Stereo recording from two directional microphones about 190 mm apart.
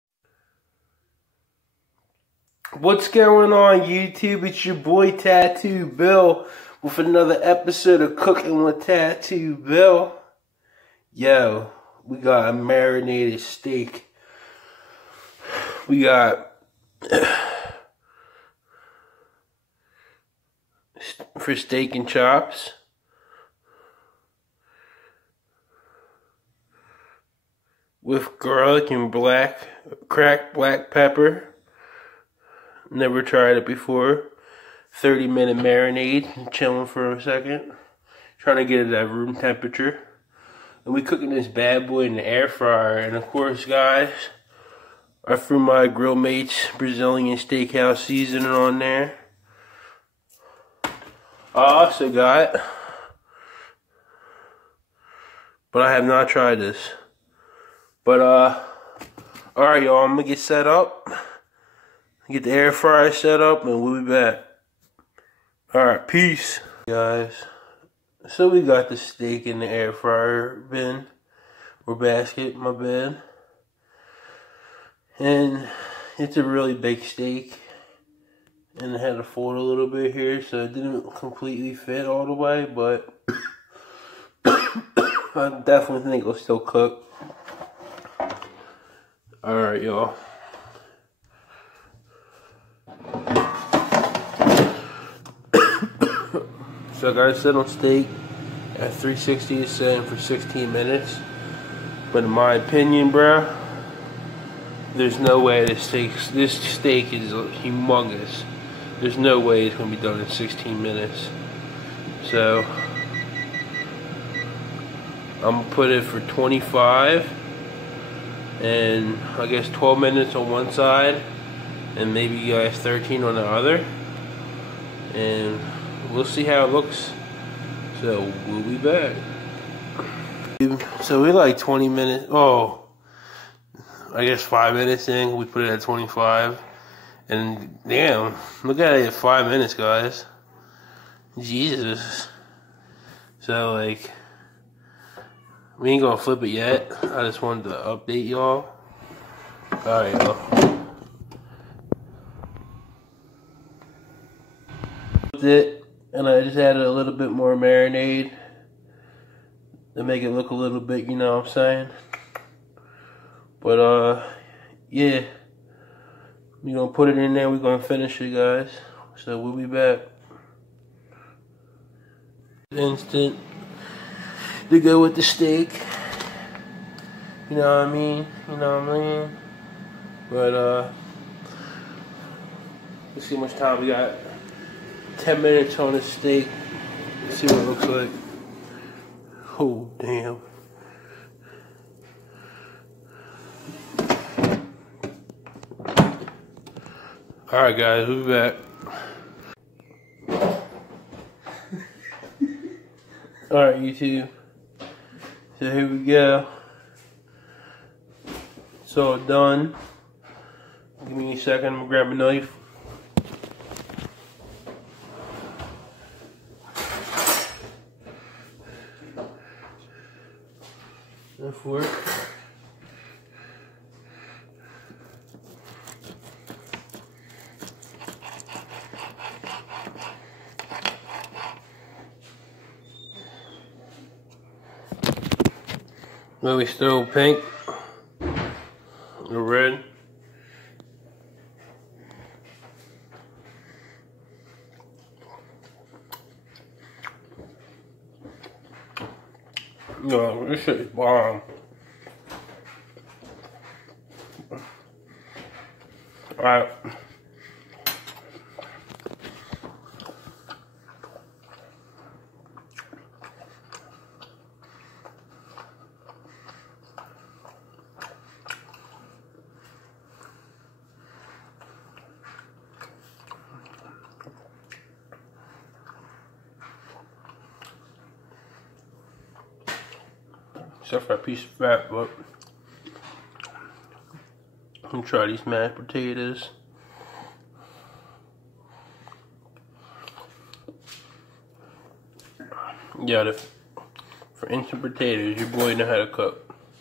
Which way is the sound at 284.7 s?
Centre (ahead or behind).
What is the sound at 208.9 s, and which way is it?
Speech, 10° left (ahead or behind).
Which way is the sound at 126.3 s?
10° left (ahead or behind).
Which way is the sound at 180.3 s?
15° left (ahead or behind).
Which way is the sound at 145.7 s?
5° left (ahead or behind).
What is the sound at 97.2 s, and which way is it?
Speech, 15° left (ahead or behind).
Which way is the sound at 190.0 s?
10° left (ahead or behind).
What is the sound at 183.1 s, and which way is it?
Speech, 15° left (ahead or behind).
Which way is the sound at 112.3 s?
5° left (ahead or behind).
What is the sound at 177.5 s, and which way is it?
Speech, 15° left (ahead or behind).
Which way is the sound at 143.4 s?
10° left (ahead or behind).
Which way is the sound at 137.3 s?
5° left (ahead or behind).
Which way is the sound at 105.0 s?
5° left (ahead or behind).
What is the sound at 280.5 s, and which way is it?
Speech, 5° left (ahead or behind).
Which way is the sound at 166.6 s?
5° left (ahead or behind).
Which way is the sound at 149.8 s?
Centre (ahead or behind).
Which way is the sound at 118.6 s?
5° left (ahead or behind).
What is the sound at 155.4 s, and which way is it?
Speech, 10° left (ahead or behind).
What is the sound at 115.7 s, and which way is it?
Speech, 5° left (ahead or behind).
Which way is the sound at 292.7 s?
Centre (ahead or behind).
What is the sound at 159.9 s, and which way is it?
Speech, 10° left (ahead or behind).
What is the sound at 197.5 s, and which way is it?
A man's voice, 10° left (ahead or behind).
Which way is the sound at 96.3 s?
10° left (ahead or behind).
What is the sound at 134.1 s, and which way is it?
Speech, 10° left (ahead or behind).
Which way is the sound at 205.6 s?
10° left (ahead or behind).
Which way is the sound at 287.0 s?
10° right (ahead or behind).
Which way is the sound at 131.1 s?
10° left (ahead or behind).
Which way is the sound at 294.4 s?
Centre (ahead or behind).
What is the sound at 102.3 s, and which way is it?
Speech, 10° left (ahead or behind).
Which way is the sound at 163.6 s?
10° left (ahead or behind).